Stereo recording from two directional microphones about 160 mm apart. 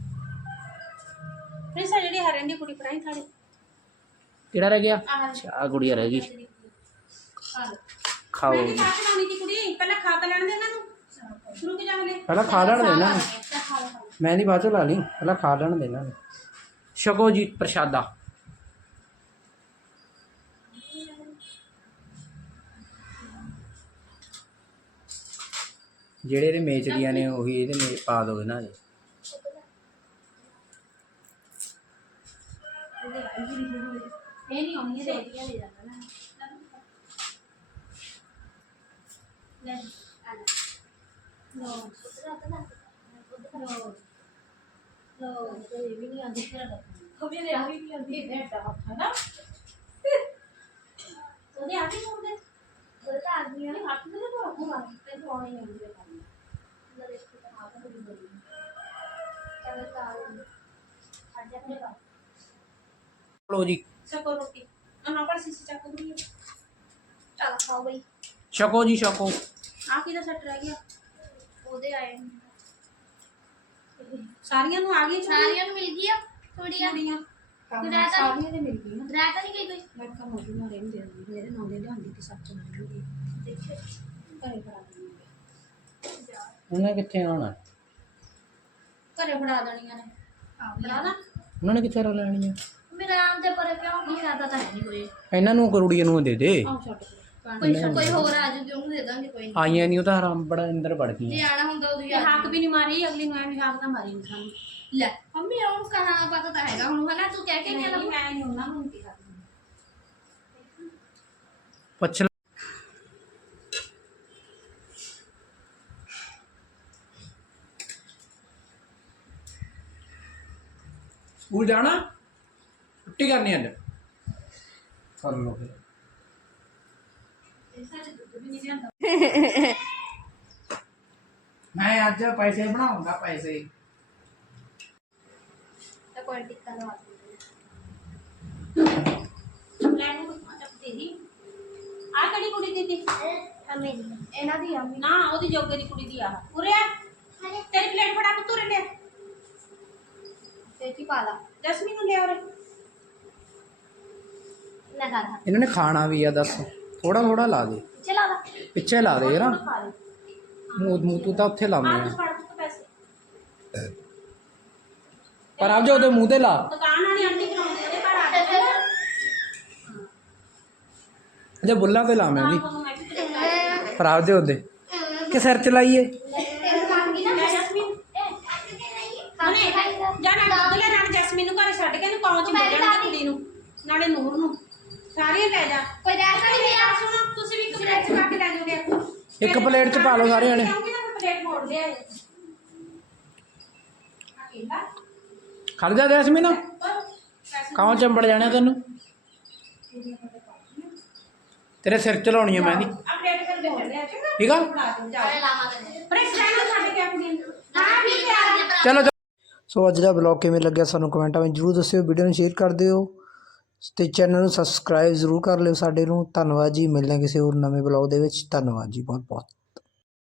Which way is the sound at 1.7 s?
50° right (ahead or behind).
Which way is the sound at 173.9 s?
15° right (ahead or behind).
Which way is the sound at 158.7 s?
25° right (ahead or behind).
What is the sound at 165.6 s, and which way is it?
A man's voice, 35° right (ahead or behind).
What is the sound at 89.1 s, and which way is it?
A woman's voice, 90° right.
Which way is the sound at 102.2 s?
75° right (ahead or behind).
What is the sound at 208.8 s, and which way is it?
A woman's voice, centre (ahead or behind).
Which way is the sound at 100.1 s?
25° right (ahead or behind).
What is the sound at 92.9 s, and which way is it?
A woman's voice, 70° right (ahead or behind).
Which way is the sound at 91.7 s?
40° right (ahead or behind).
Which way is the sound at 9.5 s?
80° right.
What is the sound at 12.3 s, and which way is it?
Speech, 15° right (ahead or behind).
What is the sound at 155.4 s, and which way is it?
Speech, 20° right (ahead or behind).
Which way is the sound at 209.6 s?
30° left (ahead or behind).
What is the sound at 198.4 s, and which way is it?
Speech, 40° right (ahead or behind).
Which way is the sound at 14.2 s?
15° right (ahead or behind).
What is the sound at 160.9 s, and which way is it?
Speech, 25° right (ahead or behind).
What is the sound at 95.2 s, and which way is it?
Speech, 25° right (ahead or behind).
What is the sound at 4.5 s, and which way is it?
Speech, 25° right (ahead or behind).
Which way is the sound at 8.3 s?
10° right (ahead or behind).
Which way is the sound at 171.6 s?
40° right (ahead or behind).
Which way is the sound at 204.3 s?
5° left (ahead or behind).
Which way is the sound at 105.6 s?
60° right (ahead or behind).